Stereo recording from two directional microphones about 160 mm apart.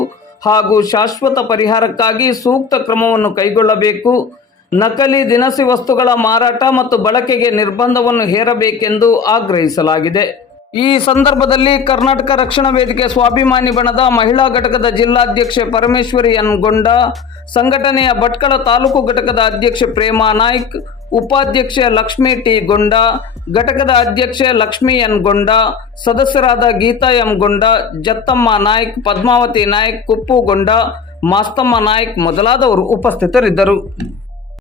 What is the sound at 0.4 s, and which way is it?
A man's voice, 20° left (ahead or behind).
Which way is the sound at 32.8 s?
15° left (ahead or behind).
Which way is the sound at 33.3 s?
Centre (ahead or behind).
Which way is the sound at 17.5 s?
30° left (ahead or behind).